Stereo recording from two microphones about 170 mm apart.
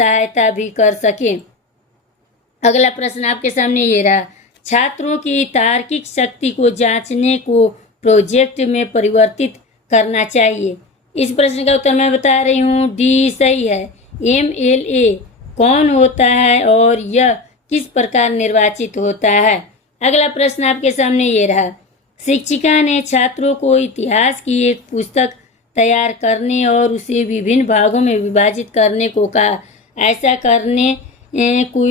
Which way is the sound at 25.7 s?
45° left (ahead or behind).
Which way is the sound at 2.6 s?
40° left (ahead or behind).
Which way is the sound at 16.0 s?
40° left (ahead or behind).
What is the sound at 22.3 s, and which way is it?
Speech, 40° left (ahead or behind).